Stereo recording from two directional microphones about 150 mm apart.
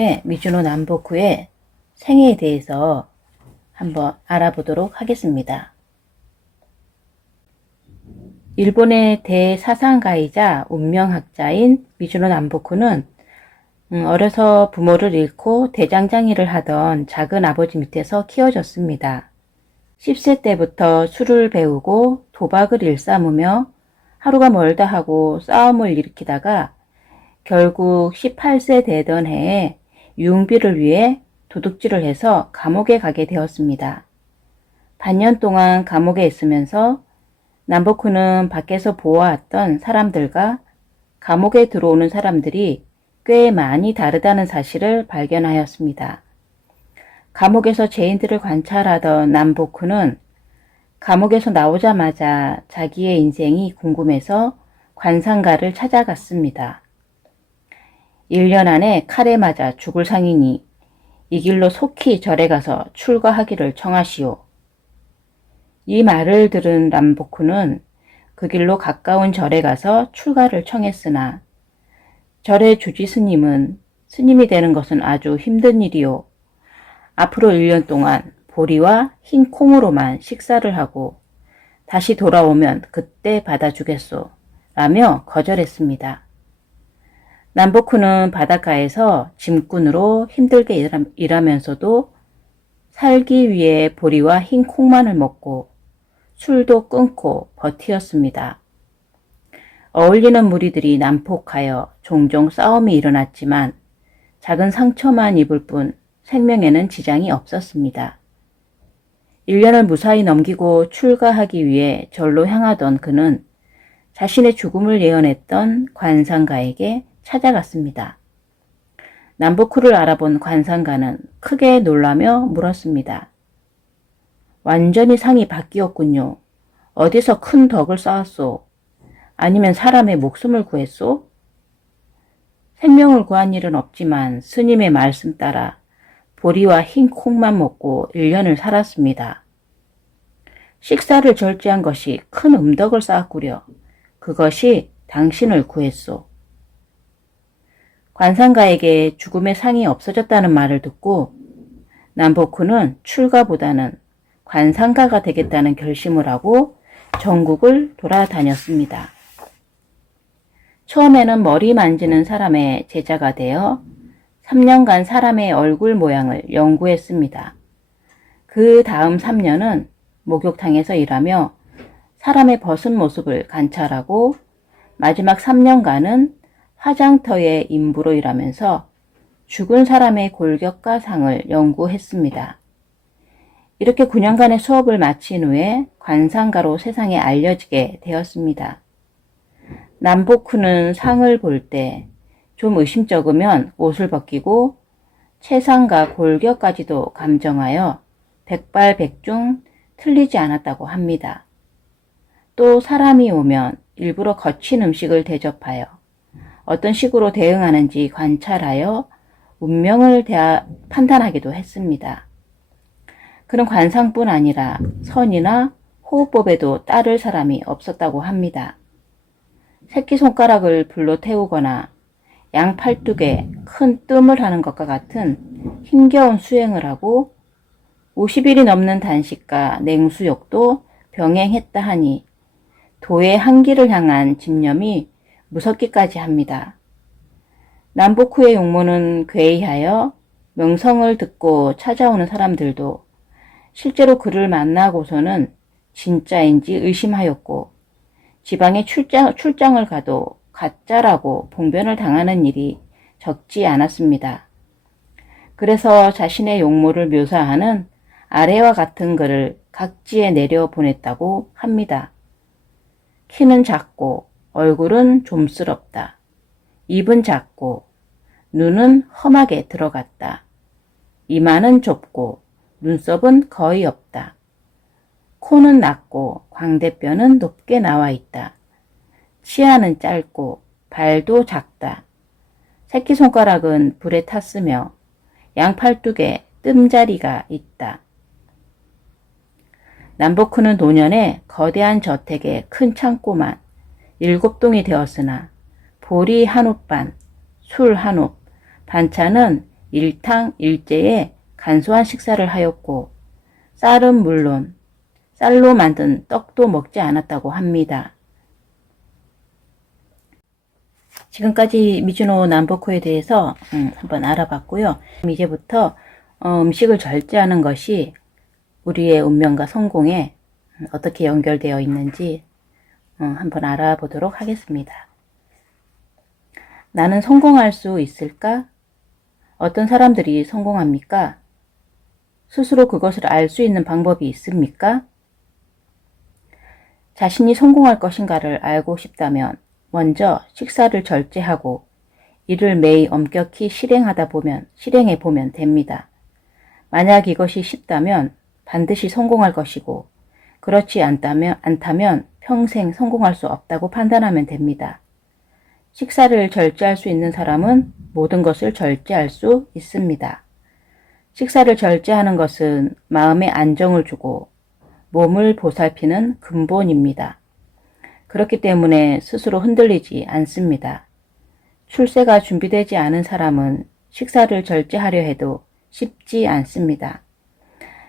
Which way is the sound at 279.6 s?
35° right (ahead or behind).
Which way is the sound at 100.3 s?
30° right (ahead or behind).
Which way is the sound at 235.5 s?
35° right (ahead or behind).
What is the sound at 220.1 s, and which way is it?
Speech, 35° right (ahead or behind).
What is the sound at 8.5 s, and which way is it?
Speech, 35° right (ahead or behind).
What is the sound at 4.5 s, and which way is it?
Speech, 35° right (ahead or behind).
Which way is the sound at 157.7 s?
40° right (ahead or behind).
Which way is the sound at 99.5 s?
30° right (ahead or behind).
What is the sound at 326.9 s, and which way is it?
Speech, 35° right (ahead or behind).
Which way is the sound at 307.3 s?
35° right (ahead or behind).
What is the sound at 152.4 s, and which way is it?
A woman's voice, 35° right (ahead or behind).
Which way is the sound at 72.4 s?
35° right (ahead or behind).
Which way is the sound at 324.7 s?
10° right (ahead or behind).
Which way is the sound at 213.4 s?
35° right (ahead or behind).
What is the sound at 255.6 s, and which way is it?
Speech, 35° right (ahead or behind).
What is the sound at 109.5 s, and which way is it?
A woman's voice, 35° right (ahead or behind).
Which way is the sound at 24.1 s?
30° right (ahead or behind).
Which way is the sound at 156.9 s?
40° right (ahead or behind).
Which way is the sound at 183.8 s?
35° right (ahead or behind).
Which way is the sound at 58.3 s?
35° right (ahead or behind).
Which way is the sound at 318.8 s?
35° right (ahead or behind).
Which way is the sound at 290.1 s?
40° right (ahead or behind).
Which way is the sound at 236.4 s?
35° right (ahead or behind).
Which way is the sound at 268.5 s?
30° right (ahead or behind).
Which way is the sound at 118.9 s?
35° right (ahead or behind).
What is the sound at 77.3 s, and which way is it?
Speech, 30° right (ahead or behind).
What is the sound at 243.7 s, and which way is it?
Speech, 35° right (ahead or behind).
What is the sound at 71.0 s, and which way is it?
Speech, 35° right (ahead or behind).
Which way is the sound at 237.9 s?
30° right (ahead or behind).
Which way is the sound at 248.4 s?
35° right (ahead or behind).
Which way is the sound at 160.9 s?
30° right (ahead or behind).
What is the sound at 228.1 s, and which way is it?
Speech, 30° right (ahead or behind).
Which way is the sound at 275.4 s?
30° right (ahead or behind).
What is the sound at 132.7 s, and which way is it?
Speech, 35° right (ahead or behind).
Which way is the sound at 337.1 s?
30° right (ahead or behind).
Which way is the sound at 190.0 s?
35° right (ahead or behind).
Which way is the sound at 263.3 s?
35° right (ahead or behind).